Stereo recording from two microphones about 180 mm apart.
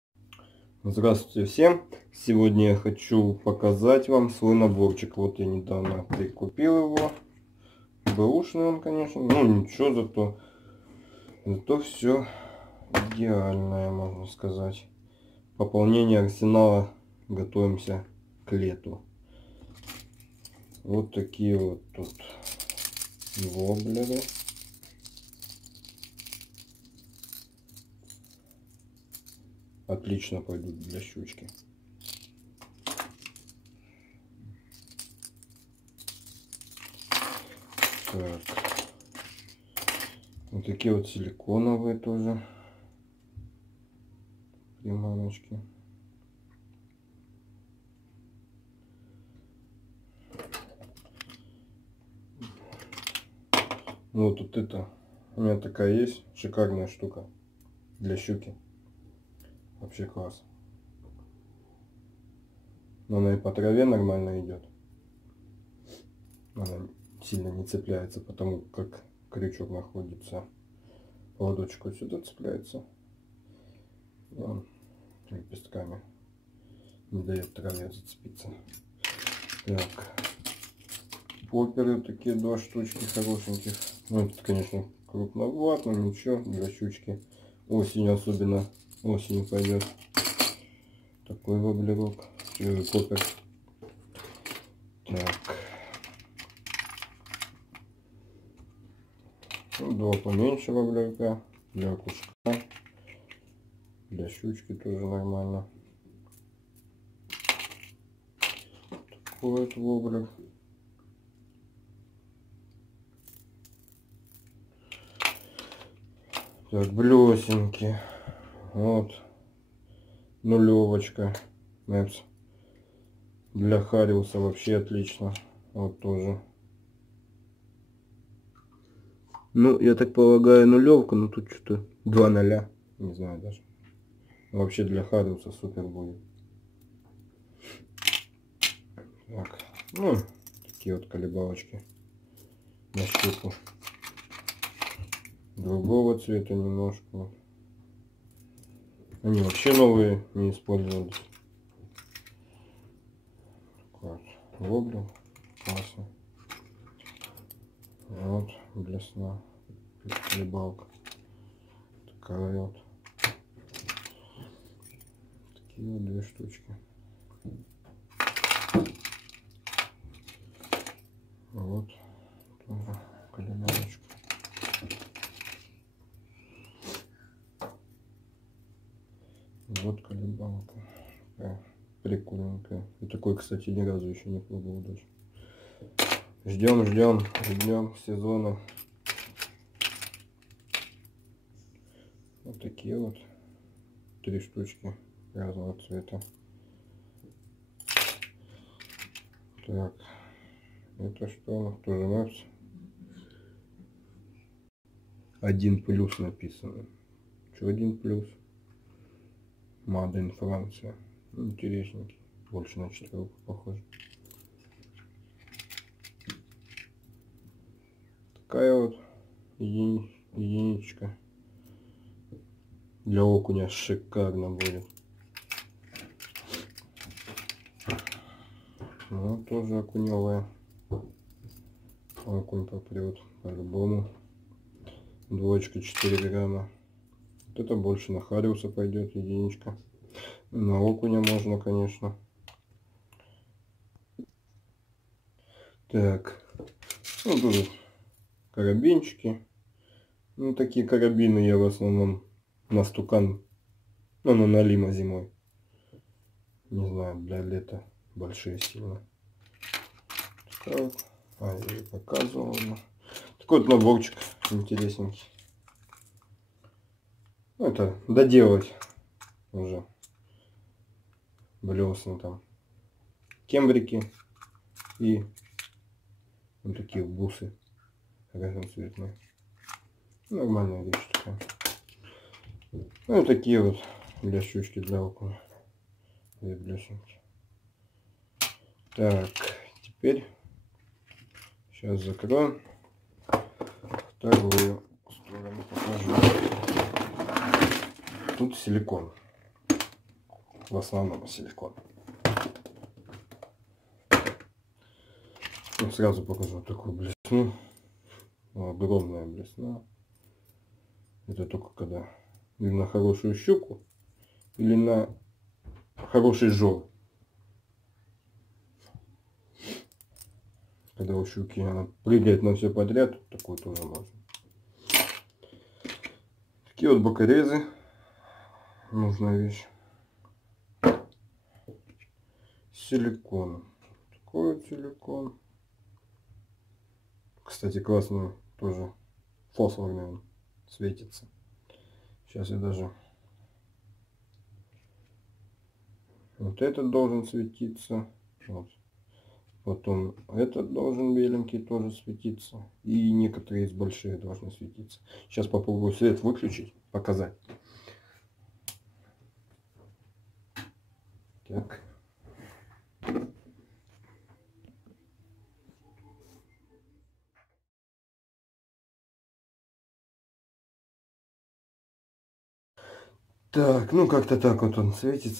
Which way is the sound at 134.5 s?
Centre (ahead or behind).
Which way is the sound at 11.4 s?
Centre (ahead or behind).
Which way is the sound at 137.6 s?
10° left (ahead or behind).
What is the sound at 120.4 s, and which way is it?
Speech, centre (ahead or behind).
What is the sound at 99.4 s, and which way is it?
Camera, 5° right (ahead or behind).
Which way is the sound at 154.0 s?
Centre (ahead or behind).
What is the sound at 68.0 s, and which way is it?
Speech, 10° left (ahead or behind).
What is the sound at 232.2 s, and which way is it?
Speech, centre (ahead or behind).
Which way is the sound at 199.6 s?
Centre (ahead or behind).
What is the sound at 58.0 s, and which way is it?
Speech, 15° left (ahead or behind).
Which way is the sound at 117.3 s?
10° left (ahead or behind).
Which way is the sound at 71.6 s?
15° left (ahead or behind).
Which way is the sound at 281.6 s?
Centre (ahead or behind).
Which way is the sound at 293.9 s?
Centre (ahead or behind).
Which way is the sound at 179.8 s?
Centre (ahead or behind).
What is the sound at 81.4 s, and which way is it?
Speech, centre (ahead or behind).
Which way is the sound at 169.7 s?
10° left (ahead or behind).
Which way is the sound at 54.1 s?
Centre (ahead or behind).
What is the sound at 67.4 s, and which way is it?
Speech, centre (ahead or behind).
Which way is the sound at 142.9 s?
Centre (ahead or behind).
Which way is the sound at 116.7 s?
Centre (ahead or behind).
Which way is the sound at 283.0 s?
Centre (ahead or behind).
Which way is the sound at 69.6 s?
Centre (ahead or behind).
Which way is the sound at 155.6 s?
5° left (ahead or behind).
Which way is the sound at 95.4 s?
5° left (ahead or behind).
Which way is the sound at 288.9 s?
Centre (ahead or behind).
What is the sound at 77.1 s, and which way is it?
Speech, 5° left (ahead or behind).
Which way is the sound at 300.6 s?
Centre (ahead or behind).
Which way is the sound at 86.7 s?
10° left (ahead or behind).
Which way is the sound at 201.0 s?
5° left (ahead or behind).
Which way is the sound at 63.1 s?
Centre (ahead or behind).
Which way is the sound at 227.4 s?
Centre (ahead or behind).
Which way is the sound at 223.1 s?
Centre (ahead or behind).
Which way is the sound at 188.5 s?
10° left (ahead or behind).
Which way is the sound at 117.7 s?
15° left (ahead or behind).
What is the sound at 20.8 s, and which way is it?
Speech, centre (ahead or behind).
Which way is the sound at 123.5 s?
5° left (ahead or behind).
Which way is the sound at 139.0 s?
Centre (ahead or behind).